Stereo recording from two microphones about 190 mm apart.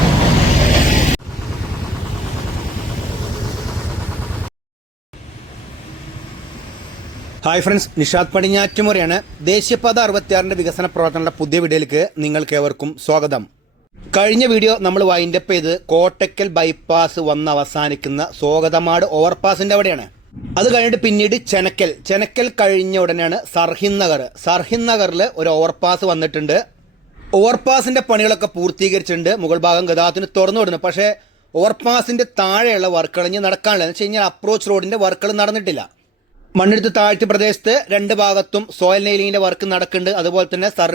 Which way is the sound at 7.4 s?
25° right (ahead or behind).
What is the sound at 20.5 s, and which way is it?
Speech, 25° right (ahead or behind).